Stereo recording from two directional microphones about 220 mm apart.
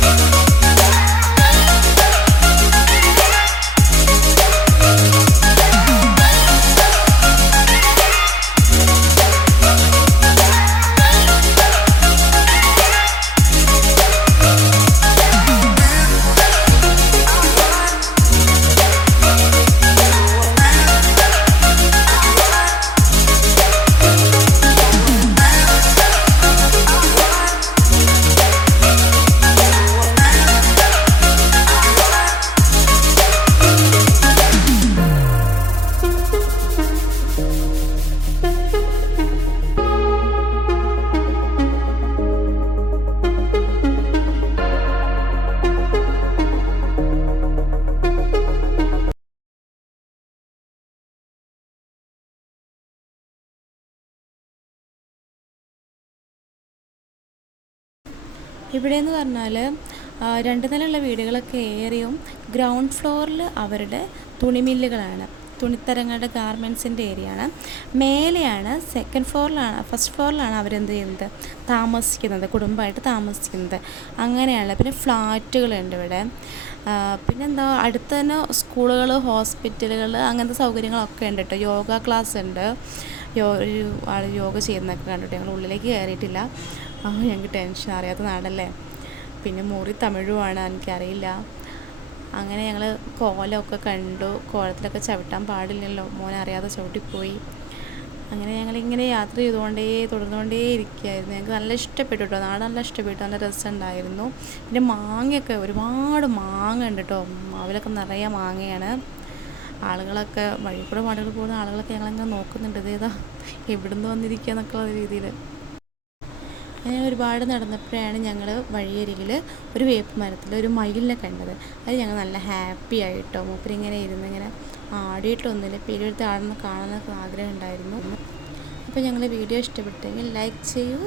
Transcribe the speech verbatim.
ഇവിടെയെന്ന് പറഞ്ഞാൽ രണ്ട് നിലയുള്ള വീടുകളൊക്കെ ഏറിയും ഗ്രൗണ്ട് ഫ്ലോറിൽ അവരുടെ തുണിമില്ലുകളാണ്, തുണിത്തരങ്ങളുടെ ഗാർമെൻറ്റ്സിൻ്റെ ഏരിയയാണ്. മേലെയാണ് സെക്കൻഡ് ഫ്ലോറിലാണ് ഫസ്റ്റ് ഫ്ലോറിലാണ് അവരെന്ത് ചെയ്യുന്നത്, താമസിക്കുന്നത്, കുടുംബമായിട്ട് താമസിക്കുന്നത്. അങ്ങനെയാണ്. പിന്നെ ഫ്ലാറ്റുകളുണ്ട് ഇവിടെ. പിന്നെന്താ, അടുത്ത് തന്നെ സ്കൂളുകൾ, ഹോസ്പിറ്റലുകൾ, അങ്ങനത്തെ സൗകര്യങ്ങളൊക്കെ ഉണ്ട് കേട്ടോ. യോഗ ക്ലാസ് ഉണ്ട്. യോ ഒരു ആൾ യോഗ ചെയ്യുന്നതൊക്കെ കണ്ടിട്ട് ഞങ്ങൾ ഉള്ളിലേക്ക് കയറിയിട്ടില്ല. ആ ഞങ്ങൾക്ക് ടെൻഷൻ, അറിയാത്ത നാടല്ലേ. പിന്നെ മുറി തമിഴുമാണ്, എനിക്കറിയില്ല. അങ്ങനെ ഞങ്ങൾ കോലമൊക്കെ കണ്ടു. കോലത്തിലൊക്കെ ചവിട്ടാൻ പാടില്ലല്ലോ, മോനെ അറിയാതെ ചവിട്ടിപ്പോയി. അങ്ങനെ ഞങ്ങളിങ്ങനെ യാത്ര ചെയ്തുകൊണ്ടേ തുടർന്നുകൊണ്ടേ ഇരിക്കുകയായിരുന്നു. ഞങ്ങൾക്ക് നല്ല ഇഷ്ടപ്പെട്ടു കേട്ടോ, നാട് നല്ല ഇഷ്ടപ്പെട്ടു, നല്ല രസമുണ്ടായിരുന്നു. പിന്നെ മാങ്ങയൊക്കെ ഒരുപാട് മാങ്ങ ഉണ്ട് കേട്ടോ, മാവിലൊക്കെ നിറയെ മാങ്ങയാണ്. ആളുകളൊക്കെ വഴി കൂടെ വണ്ടികൾ പോകുന്ന ആളുകളൊക്കെ ഞങ്ങളിങ്ങനെ നോക്കുന്നുണ്ട്, ഇതേതാ എവിടുന്ന് വന്നിരിക്കുക എന്നൊക്കെയുള്ള രീതിയിൽ. അങ്ങനെ ഒരുപാട് നടന്നപ്പോഴാണ് ഞങ്ങൾ വഴിയരികിൽ ഒരു വേപ്പ് മരത്തിൽ ഒരു മയിലിനെ കണ്ടത്. അത് ഞങ്ങൾ നല്ല ഹാപ്പി ആയിട്ടോ. മൂപ്പരിങ്ങനെ ഇരുന്ന് ഇങ്ങനെ ആടിയിട്ടൊന്നുമില്ല, പേരെടുത്ത് ആടുന്ന കാണാനൊക്കെ ആഗ്രഹം ഉണ്ടായിരുന്നു. അപ്പോൾ ഞങ്ങൾ വീഡിയോ ഇഷ്ടപ്പെട്ടെങ്കിൽ ലൈക്ക് ചെയ്യൂ,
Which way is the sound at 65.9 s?
50° right (ahead or behind).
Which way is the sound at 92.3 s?
45° right (ahead or behind).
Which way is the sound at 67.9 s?
50° right (ahead or behind).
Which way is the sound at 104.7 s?
45° right (ahead or behind).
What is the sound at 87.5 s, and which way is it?
Speech, 45° right (ahead or behind).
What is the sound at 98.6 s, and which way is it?
Speech, 45° right (ahead or behind).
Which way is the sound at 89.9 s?
50° right (ahead or behind).